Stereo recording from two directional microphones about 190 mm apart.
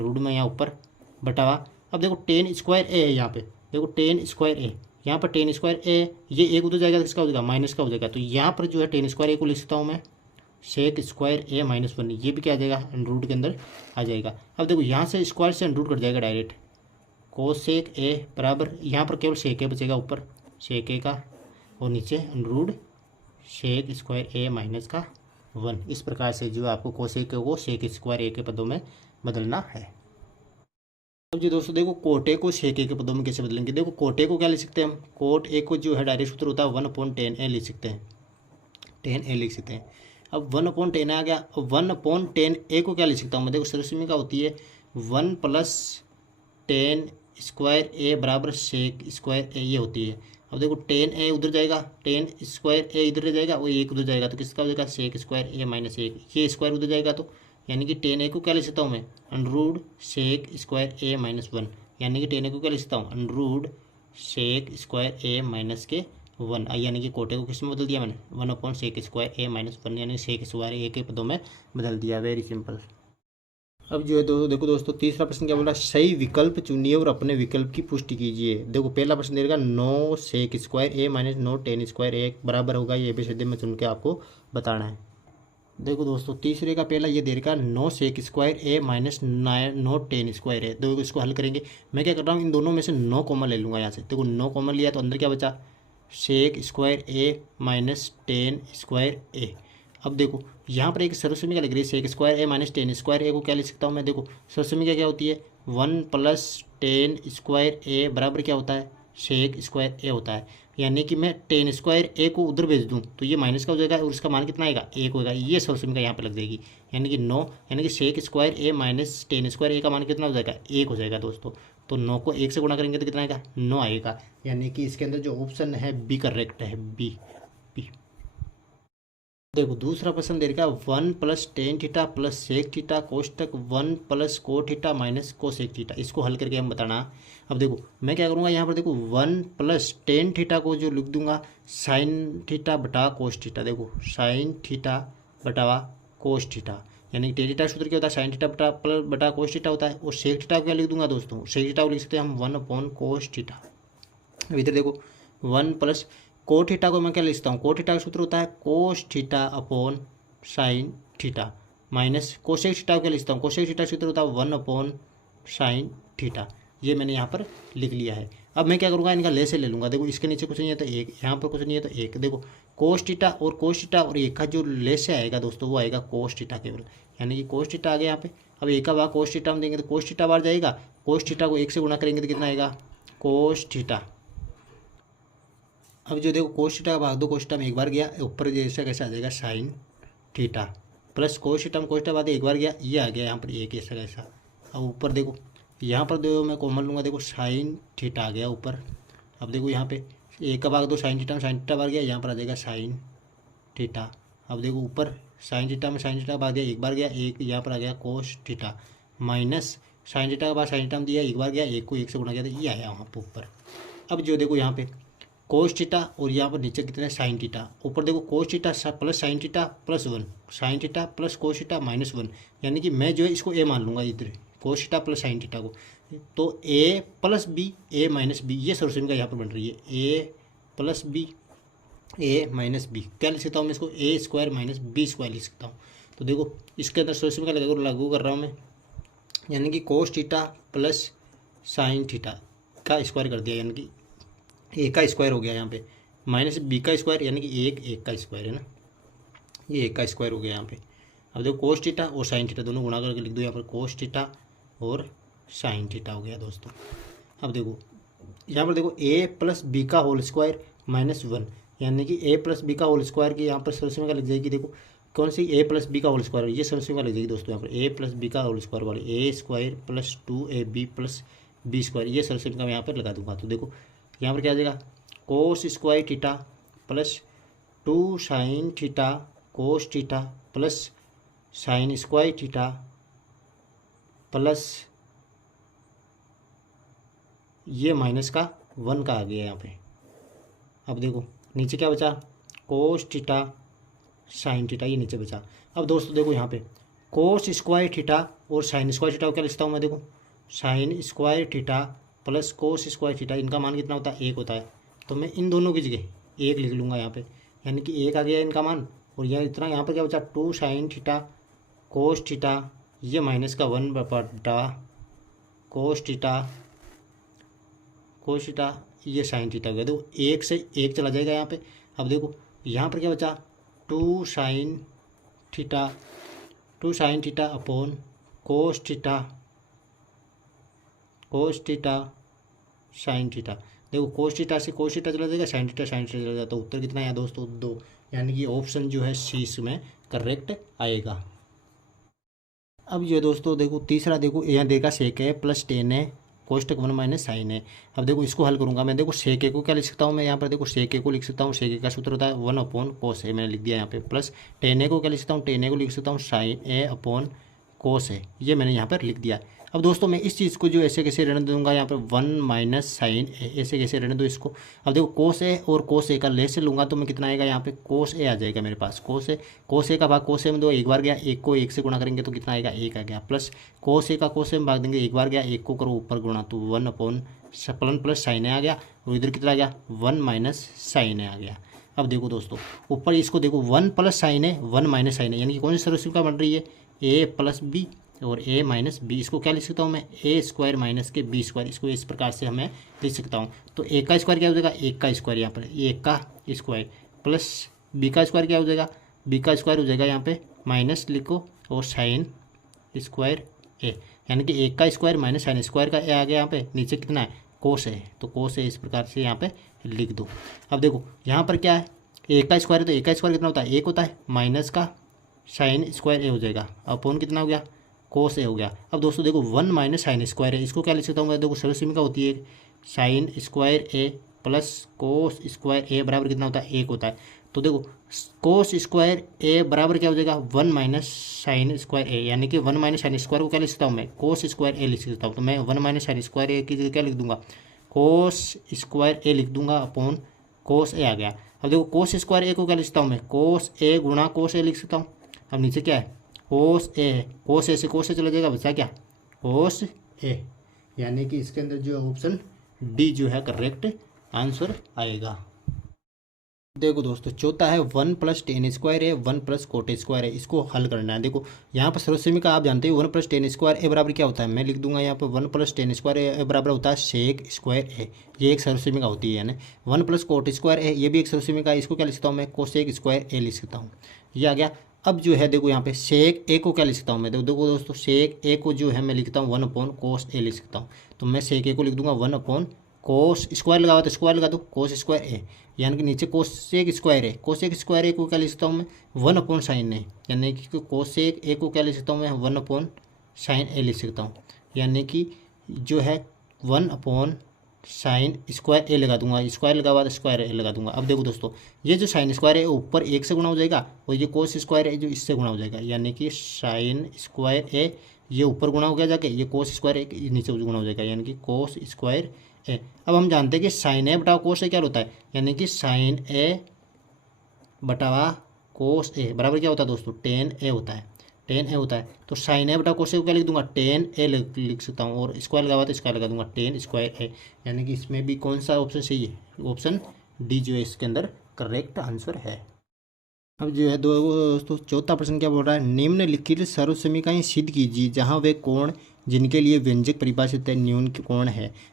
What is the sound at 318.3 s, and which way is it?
A man's voice, 40° right (ahead or behind).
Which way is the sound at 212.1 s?
40° right (ahead or behind).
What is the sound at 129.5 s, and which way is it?
Speech, 30° right (ahead or behind).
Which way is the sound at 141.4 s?
45° right (ahead or behind).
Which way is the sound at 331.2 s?
40° right (ahead or behind).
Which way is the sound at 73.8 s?
10° right (ahead or behind).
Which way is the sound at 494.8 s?
45° right (ahead or behind).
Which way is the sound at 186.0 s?
40° right (ahead or behind).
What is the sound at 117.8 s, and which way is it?
Speech, 40° right (ahead or behind).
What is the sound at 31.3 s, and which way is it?
Speech, 30° right (ahead or behind).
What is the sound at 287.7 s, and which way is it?
Speech, 40° right (ahead or behind).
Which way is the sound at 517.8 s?
45° right (ahead or behind).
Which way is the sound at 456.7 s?
25° right (ahead or behind).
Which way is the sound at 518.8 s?
45° right (ahead or behind).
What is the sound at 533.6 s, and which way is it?
Speech, 15° right (ahead or behind).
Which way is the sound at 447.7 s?
45° right (ahead or behind).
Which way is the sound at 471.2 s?
50° right (ahead or behind).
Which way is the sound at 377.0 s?
45° right (ahead or behind).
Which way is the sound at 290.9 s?
40° right (ahead or behind).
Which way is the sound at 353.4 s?
45° right (ahead or behind).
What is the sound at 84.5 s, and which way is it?
Speech, 15° right (ahead or behind).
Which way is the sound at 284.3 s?
40° right (ahead or behind).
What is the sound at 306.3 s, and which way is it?
A man's voice, 40° right (ahead or behind).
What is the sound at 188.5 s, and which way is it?
A man's voice, 45° right (ahead or behind).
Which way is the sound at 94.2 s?
40° right (ahead or behind).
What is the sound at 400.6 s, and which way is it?
Speech, 45° right (ahead or behind).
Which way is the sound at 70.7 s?
30° right (ahead or behind).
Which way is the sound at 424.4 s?
45° right (ahead or behind).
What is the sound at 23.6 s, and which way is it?
Speech, 35° right (ahead or behind).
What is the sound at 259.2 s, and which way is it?
Speech, 40° right (ahead or behind).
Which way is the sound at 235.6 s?
40° right (ahead or behind).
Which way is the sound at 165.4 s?
40° right (ahead or behind).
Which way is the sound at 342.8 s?
25° right (ahead or behind).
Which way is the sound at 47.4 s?
40° right (ahead or behind).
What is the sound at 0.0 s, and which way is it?
Speech, 40° right (ahead or behind).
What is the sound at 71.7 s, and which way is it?
Speech, 15° right (ahead or behind).